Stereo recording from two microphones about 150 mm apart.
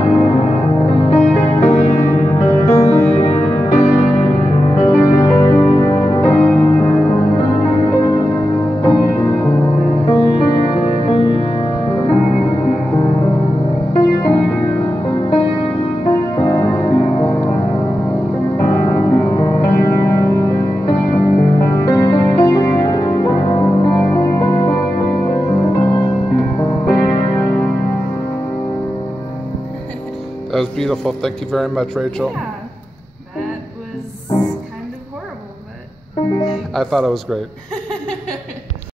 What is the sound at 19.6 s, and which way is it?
Music, 20° left (ahead or behind).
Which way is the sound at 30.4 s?
5° left (ahead or behind).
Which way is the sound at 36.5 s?
Centre (ahead or behind).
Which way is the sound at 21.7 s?
20° left (ahead or behind).